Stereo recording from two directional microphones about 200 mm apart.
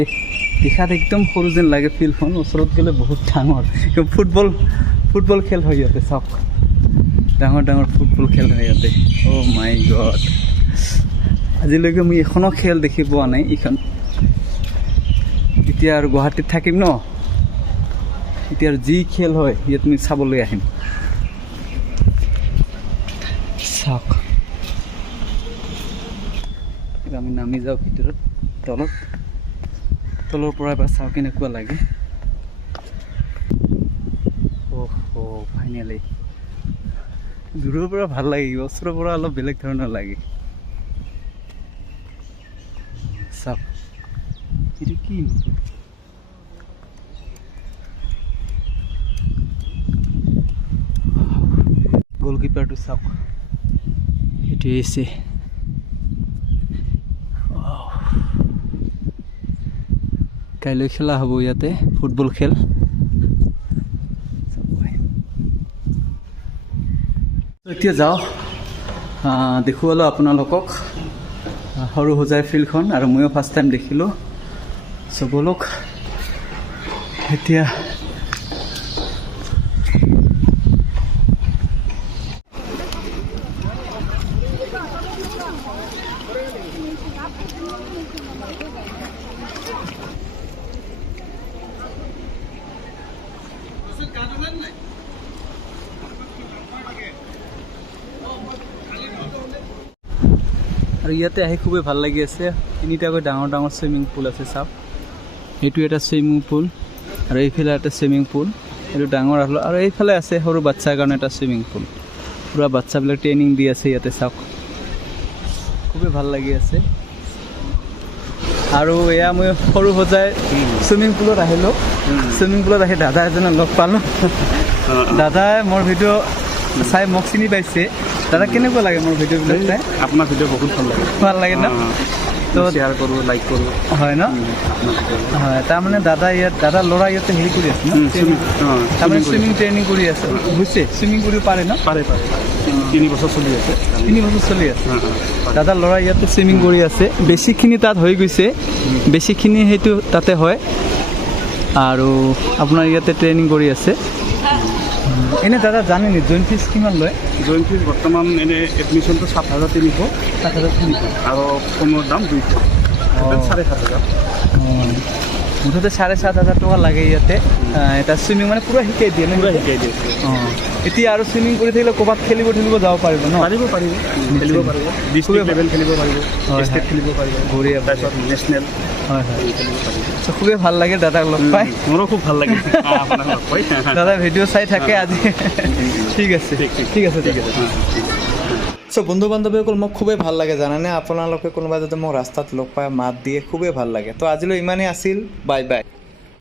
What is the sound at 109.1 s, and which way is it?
Speech, centre (ahead or behind).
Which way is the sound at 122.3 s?
10° left (ahead or behind).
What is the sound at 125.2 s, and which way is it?
Speech, 5° left (ahead or behind).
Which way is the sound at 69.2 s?
15° left (ahead or behind).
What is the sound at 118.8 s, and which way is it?
Speech, 15° left (ahead or behind).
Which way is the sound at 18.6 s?
15° left (ahead or behind).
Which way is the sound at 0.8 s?
10° left (ahead or behind).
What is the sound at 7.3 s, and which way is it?
Speech, 10° left (ahead or behind).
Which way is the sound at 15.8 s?
10° left (ahead or behind).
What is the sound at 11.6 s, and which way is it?
Speech, 10° left (ahead or behind).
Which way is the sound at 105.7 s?
Centre (ahead or behind).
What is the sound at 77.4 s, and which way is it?
Speech, 5° left (ahead or behind).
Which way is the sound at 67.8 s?
15° left (ahead or behind).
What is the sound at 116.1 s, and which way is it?
Speech, 5° right (ahead or behind).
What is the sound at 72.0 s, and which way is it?
A man's voice, 10° left (ahead or behind).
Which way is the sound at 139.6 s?
5° left (ahead or behind).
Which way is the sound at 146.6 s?
15° left (ahead or behind).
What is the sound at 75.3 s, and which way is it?
A man's voice, 5° left (ahead or behind).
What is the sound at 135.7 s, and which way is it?
Speech, 5° left (ahead or behind).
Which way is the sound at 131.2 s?
Centre (ahead or behind).